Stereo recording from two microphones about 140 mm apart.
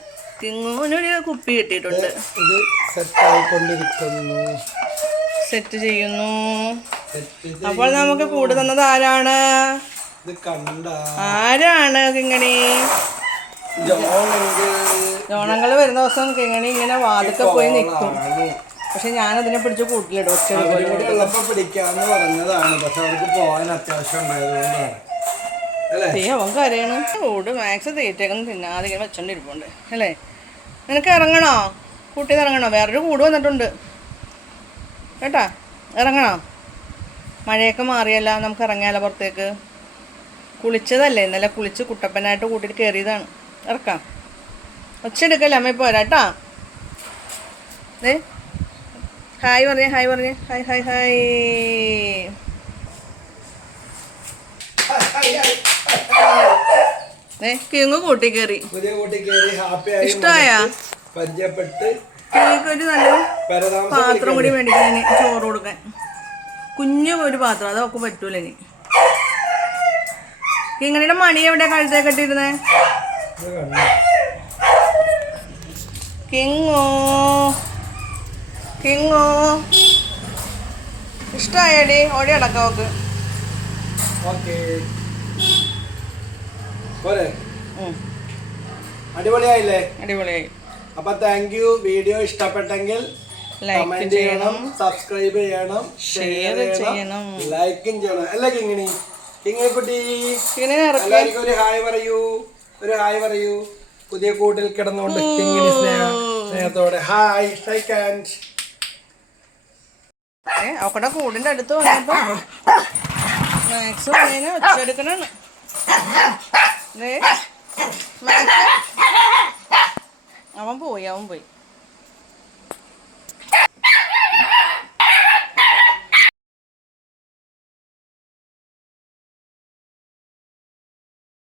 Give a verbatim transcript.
കിങ്ങുവിനൊരു കുപ്പി കിട്ടിയിട്ടുണ്ട്. ഇത് സെറ്റ് ആയിക്കൊണ്ടിരിക്കുന്നു, സെറ്റ് ചെയ്യുന്നു. അപ്പോൾ നമുക്ക് കൂടെ തന്നത് ആരാണ്? ആരാണ് കിങ്ങണി? ജോണങ്ങൾ വരുന്ന ദിവസം കിങ്ങണി ഇങ്ങനെ വാതൊക്കെ പോയി നിൽക്കും. പക്ഷെ ഞാനതിനെ പിടിച്ച് കൂട്ടിലിടും. പിടിക്കാന്ന് പറഞ്ഞതാണ്, പക്ഷെ അവർക്ക് പോകാൻ അത്യാവശ്യം ഉണ്ടായതുകൊണ്ടാണ്. അവൻ കരയണ്. കൂട് മാക്സ് തീറ്റയൊക്കെ തിന്നാതെ ഇങ്ങനെ വെച്ചോണ്ടിരിപ്പുണ്ട് അല്ലേ? നിനക്ക് ഇറങ്ങണോ? കൂട്ടിന്ന് ഇറങ്ങണോ? വേറൊരു കൂട് വന്നിട്ടുണ്ട് കേട്ടാ. ഇറങ്ങണോ? മഴയൊക്കെ മാറിയല്ല, നമുക്ക് ഇറങ്ങിയാലോ പുറത്തേക്ക്? കുളിച്ചതല്ലേ ഇന്നലെ, കുളിച്ച് കുട്ടപ്പനായിട്ട് കൂട്ടിയിട്ട് കയറിയതാണ്. ഇറക്കാം. ഒച്ചെടുക്കല്ലേ അമ്മ ഇപ്പോൾ വരാട്ടാ. ഏ ഹായ് പറഞ്ഞേ, ഹായ് പറഞ്ഞേ, ഹായ് ഹായ് ഹായ്. ഏ കിങ്ങ് കൂട്ടി കയറി. ഇഷ്ടമായാ? പരിചയപ്പെട്ട് ഒരു നല്ല പാത്രം കൂടി മേടിക്കാൻ, ചോറ് കൊടുക്കാൻ. കുഞ്ഞു ഒരു പാത്രം, അതൊക്കെ പറ്റൂല ഇനി. കിങ്ങണിയുടെ മണി എവിടെ കഴുത്തേ കെട്ടിയിരുന്നേ? കിങ്ങോ കിങ്ങോ ഇഷ്ടമായടി? ഓടി അടക്കാം നോക്ക്. അടിപൊളിയായില്ലേ? അടിപൊളിയായി. അപ്പൊ താങ്ക് യു. വീഡിയോ ഇഷ്ടപ്പെട്ടെങ്കിൽ ലൈക്ക് ചെയ്യണം, സബ്സ്ക്രൈബ് ചെയ്യണം, ഷെയർ ചെയ്യണം, ലൈക്കും ചെയ്യണം. അല്ല കിങ്ങിണി, കിങ്ങിണിക്കുട്ടി എല്ലാവർക്കും ഒരു ഹായ് പറയൂ, ഒരു ഹായ് പറയൂ. പുതിയ കൂട്ടിൽ കിടന്നുകൊണ്ട് കിങ്ങിണി സ്നേഹം സ്നേഹത്തോടെ ഹായ് ഷേക്ക് ഹാൻഡ്. അവക്കടെ കൂടിന്റെ അടുത്ത് വന്നപ്പോ മാക്സ് ഇങ്ങനെ ഒച്ചെടുക്കണാണ്. അവൻ പോയി, അവൻ പോയി.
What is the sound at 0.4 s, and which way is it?
Speech, centre (ahead or behind).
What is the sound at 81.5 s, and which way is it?
Speech, 10° left (ahead or behind).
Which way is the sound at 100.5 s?
Centre (ahead or behind).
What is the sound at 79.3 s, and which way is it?
Child singing, 20° left (ahead or behind).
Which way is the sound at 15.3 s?
5° left (ahead or behind).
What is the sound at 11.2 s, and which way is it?
Speech, 5° left (ahead or behind).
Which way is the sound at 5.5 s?
5° right (ahead or behind).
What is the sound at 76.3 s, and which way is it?
Speech, 5° left (ahead or behind).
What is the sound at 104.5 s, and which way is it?
Speech, 10° left (ahead or behind).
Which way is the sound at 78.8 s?
10° left (ahead or behind).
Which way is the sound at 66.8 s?
Centre (ahead or behind).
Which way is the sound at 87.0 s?
Centre (ahead or behind).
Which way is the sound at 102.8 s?
Centre (ahead or behind).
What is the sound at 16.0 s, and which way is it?
Speech, centre (ahead or behind).